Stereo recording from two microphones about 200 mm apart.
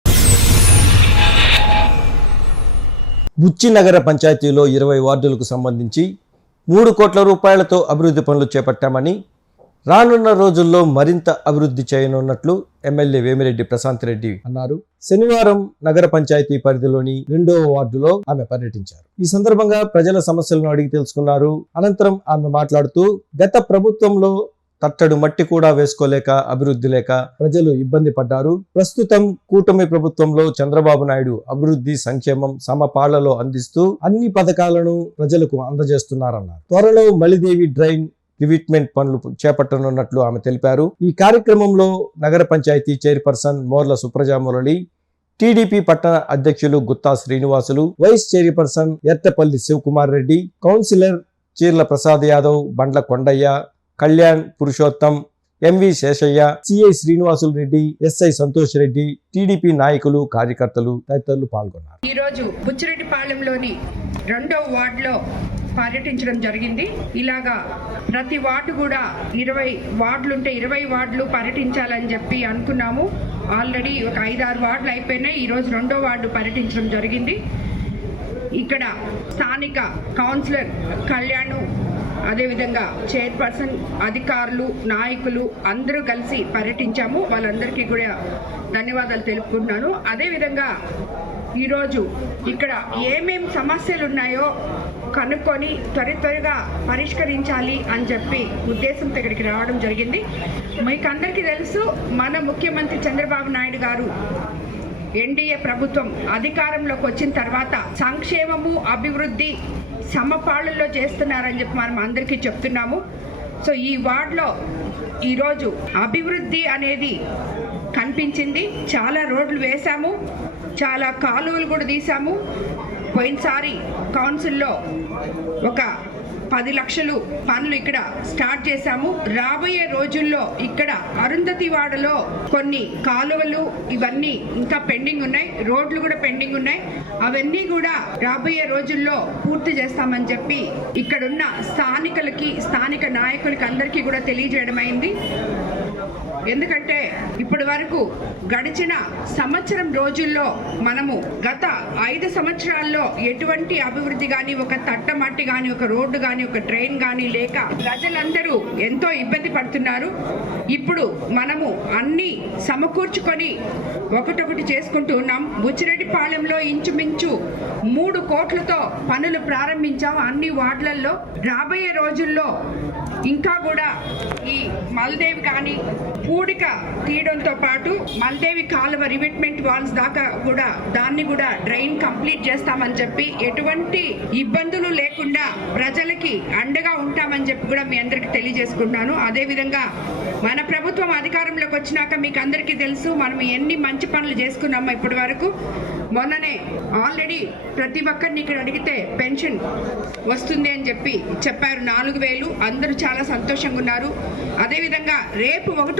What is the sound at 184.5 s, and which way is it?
A man's voice, 50° right (ahead or behind).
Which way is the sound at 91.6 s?
70° right (ahead or behind).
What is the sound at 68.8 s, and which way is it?
A woman's voice, 65° right (ahead or behind).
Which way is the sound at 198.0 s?
60° right (ahead or behind).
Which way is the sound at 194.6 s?
55° right (ahead or behind).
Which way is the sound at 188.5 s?
50° right (ahead or behind).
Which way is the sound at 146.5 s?
60° right (ahead or behind).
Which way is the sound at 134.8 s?
60° right (ahead or behind).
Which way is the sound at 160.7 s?
55° right (ahead or behind).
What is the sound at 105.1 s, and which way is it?
A woman's voice, 70° right (ahead or behind).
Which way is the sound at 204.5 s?
65° right (ahead or behind).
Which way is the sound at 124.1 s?
60° right (ahead or behind).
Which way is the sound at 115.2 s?
65° right (ahead or behind).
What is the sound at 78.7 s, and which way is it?
A woman's voice, 65° right (ahead or behind).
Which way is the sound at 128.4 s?
55° right (ahead or behind).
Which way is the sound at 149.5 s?
60° right (ahead or behind).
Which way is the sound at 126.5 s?
65° right (ahead or behind).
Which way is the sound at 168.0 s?
50° right (ahead or behind).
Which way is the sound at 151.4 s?
55° right (ahead or behind).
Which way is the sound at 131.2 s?
70° right (ahead or behind).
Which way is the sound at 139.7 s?
55° right (ahead or behind).